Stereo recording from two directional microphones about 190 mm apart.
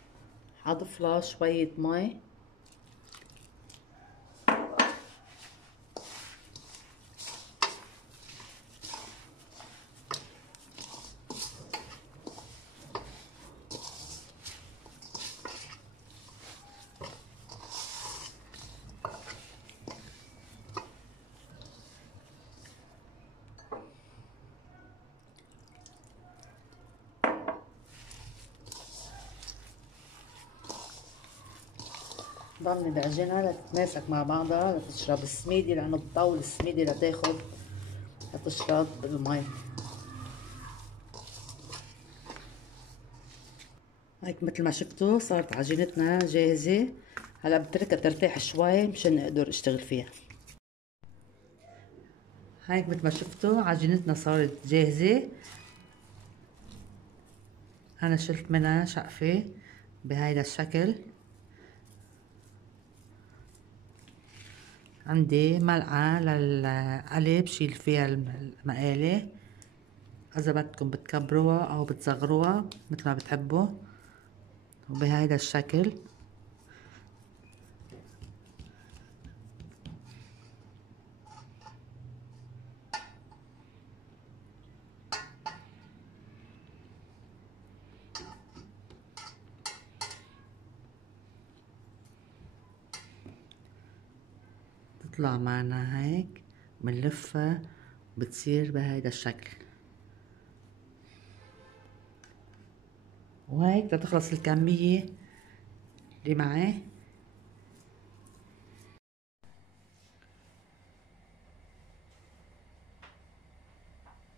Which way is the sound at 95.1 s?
55° right (ahead or behind).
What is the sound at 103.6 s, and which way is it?
Speech, 40° right (ahead or behind).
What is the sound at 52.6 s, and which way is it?
Speech, 50° right (ahead or behind).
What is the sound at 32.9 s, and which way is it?
Speech, 45° left (ahead or behind).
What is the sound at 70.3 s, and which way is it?
Speech, 55° right (ahead or behind).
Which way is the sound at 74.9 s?
60° right (ahead or behind).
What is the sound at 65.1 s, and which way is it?
Speech, 60° right (ahead or behind).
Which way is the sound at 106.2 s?
55° right (ahead or behind).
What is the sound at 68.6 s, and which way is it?
Speech, 55° right (ahead or behind).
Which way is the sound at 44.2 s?
40° left (ahead or behind).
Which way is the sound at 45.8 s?
50° left (ahead or behind).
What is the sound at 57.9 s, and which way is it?
Speech, 50° right (ahead or behind).